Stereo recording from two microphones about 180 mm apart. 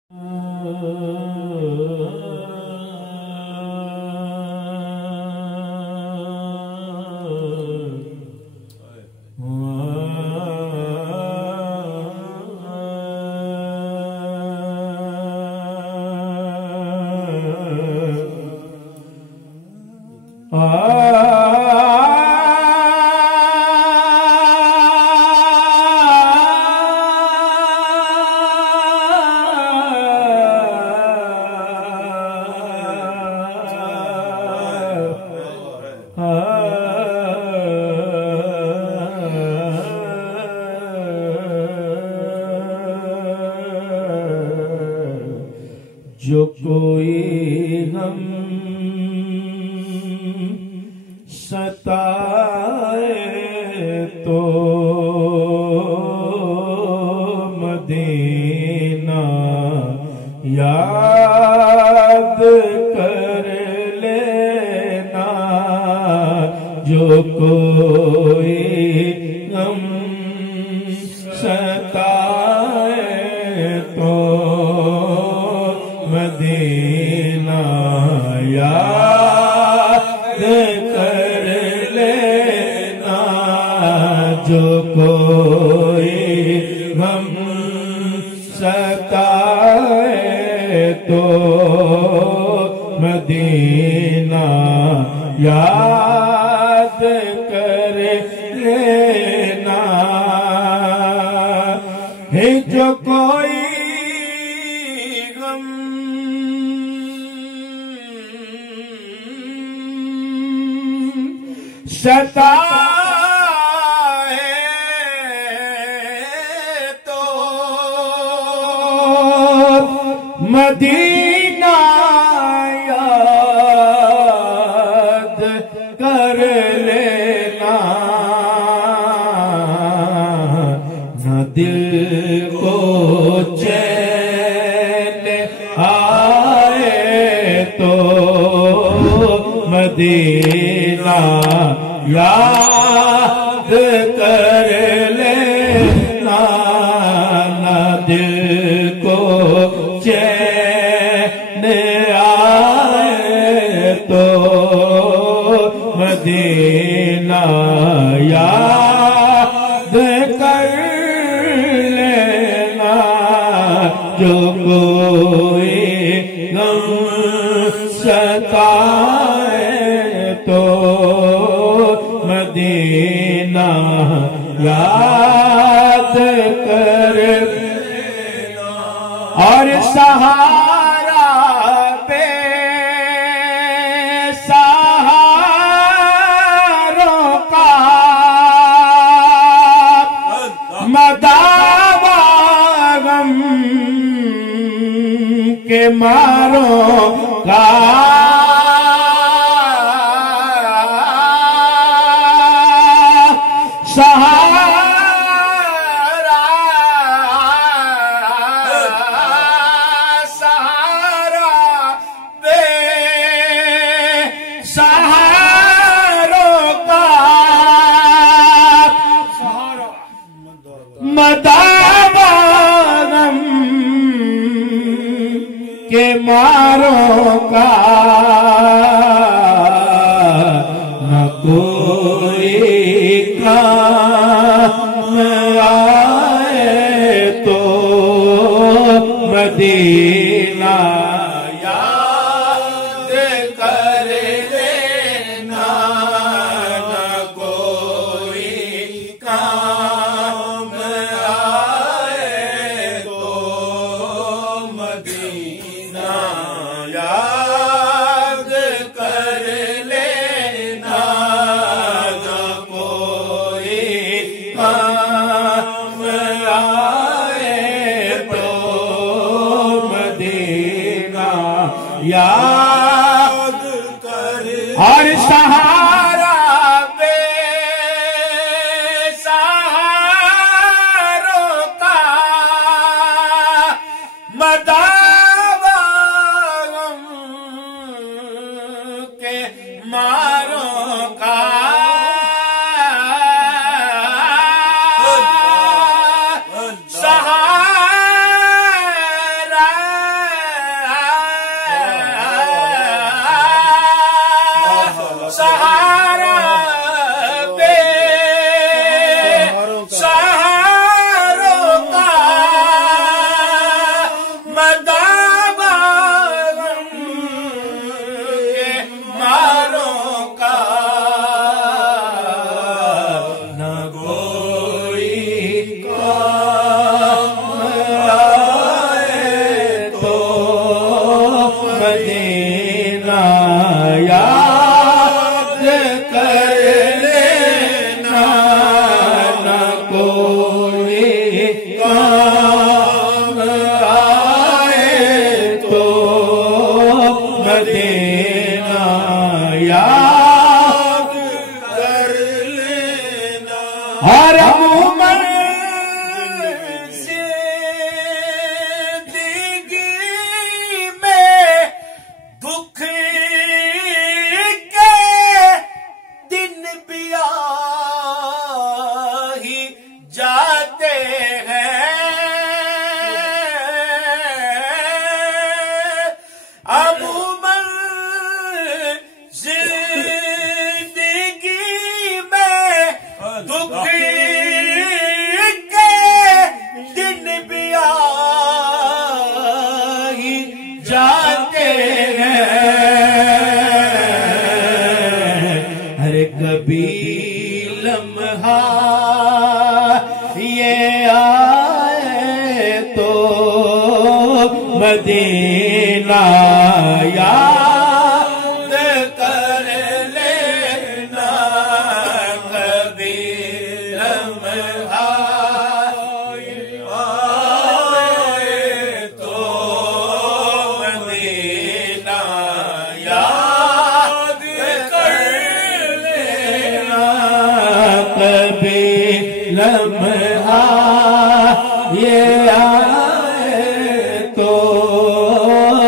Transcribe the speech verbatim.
जो कोई हम सताए तो मदीना याद कर लेना। जो कोई हम सताए तो मदीना याद कर लेना। जो कोई हम सताए तो मदीना याद कर लेना। है जो कोई सताए तो मदीना याद कर लेना। न दिल को चैन आए तो मदीना याद कर लेना। न दिल को चैन आए तो मदीना याद कर लेना। जो कोई गम सताए तो मदीना याद कर लेना। और सहारा पे सहारों का मदावा गम के मारों का सहारा सहारा बे सहारों का मदाबागम के मारों का न कोई काम आए तो मदीना याद कर लेना, न कोई काम आए तो मदीना याद कर लेना, न कोई काम आए तो मदीना याद कर। और सहारा बेसहारों का मदाबागम के मारों का सहारा बेसहारों का मदाबागम के मारों का न कोई काम आए तो मदीना याद कर लेना, न कोई काम आए तो मदीना याद कर लेना। हर उमर जिंदगी में दुख जाते हैं, अमूमन जिंदगी में दुख के दिन भी आ ही जाते हैं। अरे कभी लम्हा ये आए तो मदीना याद कर लेना, कभी लम्हा ये आए तो मदीना याद कर लेना, कभी लम्हा ये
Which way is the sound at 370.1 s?
15° right (ahead or behind).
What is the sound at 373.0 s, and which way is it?
Music, 15° right (ahead or behind).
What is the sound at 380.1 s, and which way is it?
Singing, 15° right (ahead or behind).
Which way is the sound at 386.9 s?
15° right (ahead or behind).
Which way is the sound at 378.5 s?
15° right (ahead or behind).